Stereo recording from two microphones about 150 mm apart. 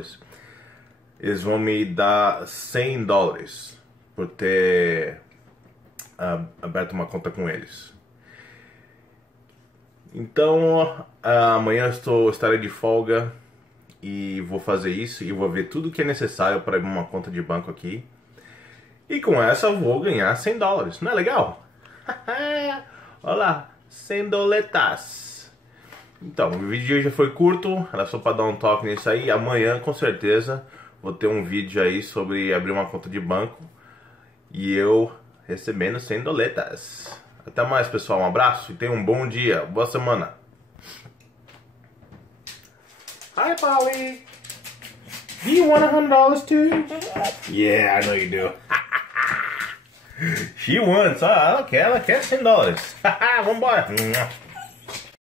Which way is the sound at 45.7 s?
25° left (ahead or behind).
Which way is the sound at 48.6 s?
Centre (ahead or behind).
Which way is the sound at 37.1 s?
10° right (ahead or behind).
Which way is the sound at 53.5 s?
15° right (ahead or behind).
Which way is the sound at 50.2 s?
25° left (ahead or behind).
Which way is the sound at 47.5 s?
35° left (ahead or behind).